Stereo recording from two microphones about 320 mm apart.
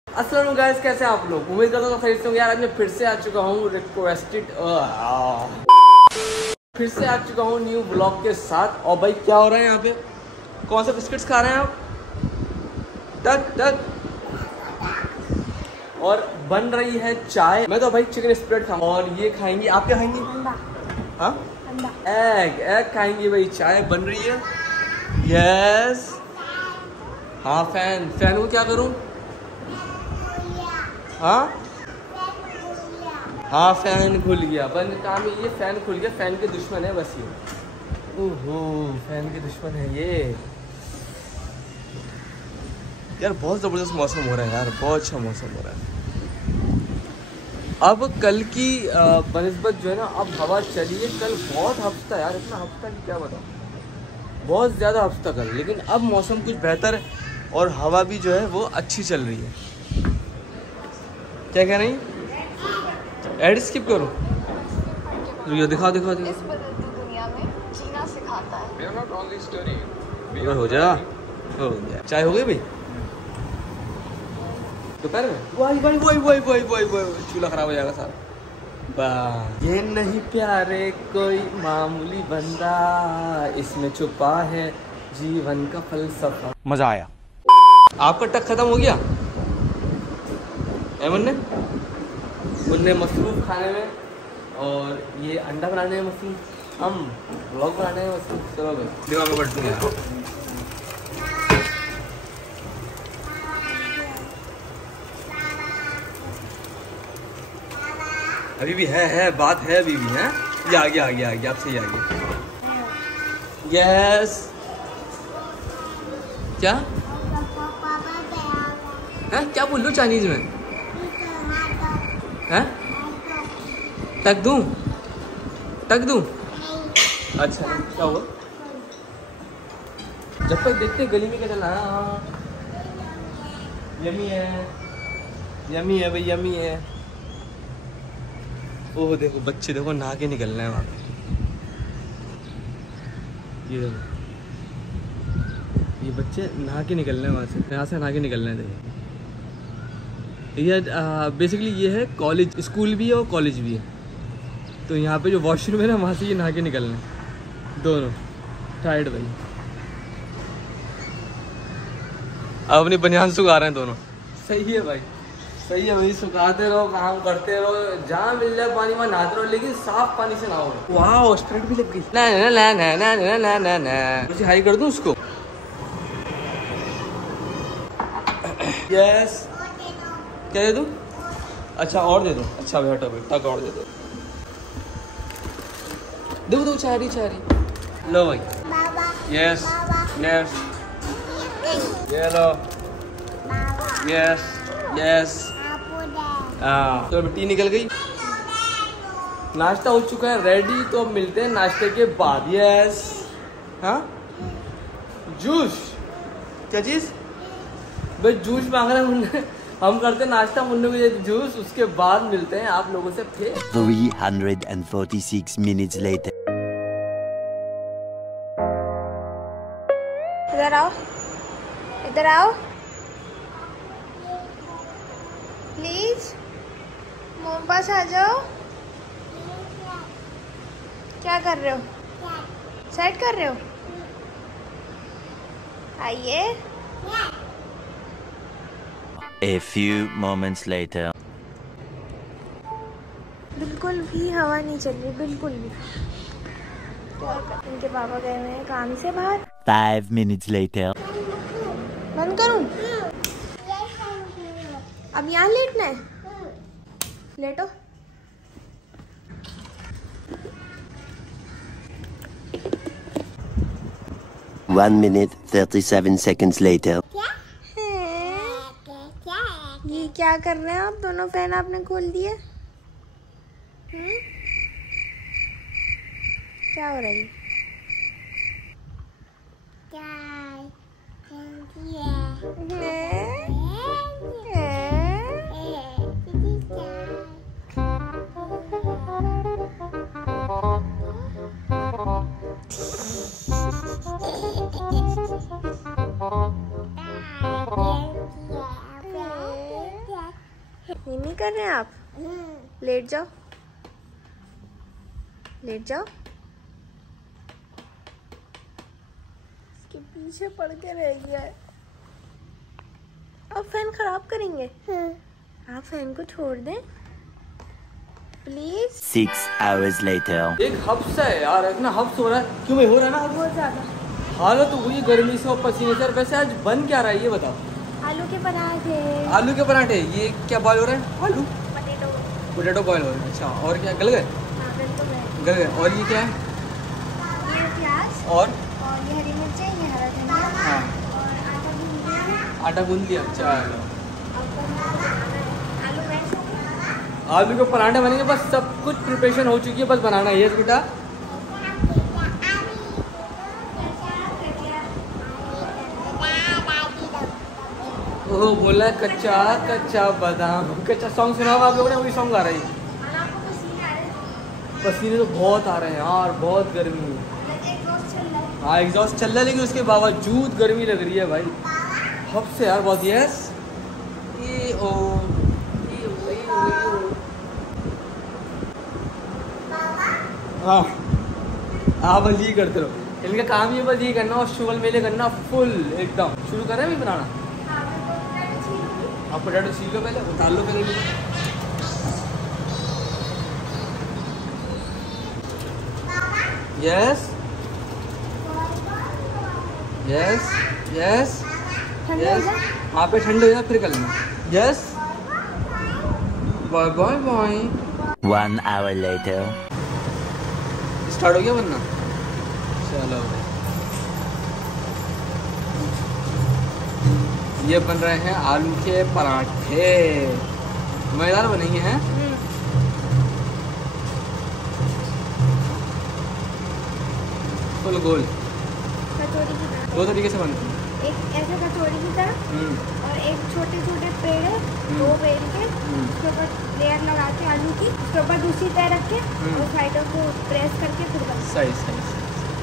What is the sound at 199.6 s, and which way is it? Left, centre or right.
Speech, centre.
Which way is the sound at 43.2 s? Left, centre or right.
Centre.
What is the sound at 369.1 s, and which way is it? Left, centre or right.
Speech, centre.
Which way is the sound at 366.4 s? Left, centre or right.
Centre.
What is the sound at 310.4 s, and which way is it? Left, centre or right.
A woman's voice, centre.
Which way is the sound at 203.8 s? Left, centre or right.
Centre.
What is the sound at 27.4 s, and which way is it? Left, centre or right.
Speech, centre.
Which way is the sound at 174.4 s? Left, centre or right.
Left.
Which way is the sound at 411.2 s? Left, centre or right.
Centre.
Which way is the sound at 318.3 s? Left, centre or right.
Centre.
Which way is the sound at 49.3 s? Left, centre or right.
Centre.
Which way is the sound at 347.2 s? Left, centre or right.
Centre.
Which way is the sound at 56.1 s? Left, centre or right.
Left.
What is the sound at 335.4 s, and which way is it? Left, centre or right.
A man's voice, centre.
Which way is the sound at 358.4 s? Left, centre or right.
Centre.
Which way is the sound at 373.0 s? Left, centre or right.
Left.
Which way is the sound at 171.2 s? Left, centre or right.
Left.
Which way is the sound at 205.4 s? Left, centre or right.
Centre.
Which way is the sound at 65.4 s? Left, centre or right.
Centre.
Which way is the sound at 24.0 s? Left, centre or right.
Centre.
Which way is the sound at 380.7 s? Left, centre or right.
Centre.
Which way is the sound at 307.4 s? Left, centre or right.
Centre.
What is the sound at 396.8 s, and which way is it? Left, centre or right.
Speech, centre.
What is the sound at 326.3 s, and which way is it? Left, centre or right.
A man's voice, centre.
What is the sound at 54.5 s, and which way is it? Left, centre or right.
Speech, centre.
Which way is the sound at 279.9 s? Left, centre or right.
Centre.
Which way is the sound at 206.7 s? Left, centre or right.
Centre.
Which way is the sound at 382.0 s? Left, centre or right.
Centre.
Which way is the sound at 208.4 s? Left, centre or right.
Centre.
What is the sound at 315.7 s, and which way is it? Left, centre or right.
Speech, centre.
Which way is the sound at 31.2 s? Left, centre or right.
Centre.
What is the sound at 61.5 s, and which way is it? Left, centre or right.
Speech, centre.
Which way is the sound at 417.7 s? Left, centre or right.
Centre.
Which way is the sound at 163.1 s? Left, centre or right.
Centre.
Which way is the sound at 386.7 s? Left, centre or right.
Centre.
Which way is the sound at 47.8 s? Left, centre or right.
Centre.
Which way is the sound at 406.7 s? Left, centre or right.
Centre.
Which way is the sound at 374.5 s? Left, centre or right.
Centre.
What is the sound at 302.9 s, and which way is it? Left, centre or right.
Speech, centre.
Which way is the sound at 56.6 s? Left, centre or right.
Centre.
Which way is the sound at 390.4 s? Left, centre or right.
Left.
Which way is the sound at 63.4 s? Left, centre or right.
Centre.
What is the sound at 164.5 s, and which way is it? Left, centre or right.
A man's voice, left.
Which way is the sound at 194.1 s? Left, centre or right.
Centre.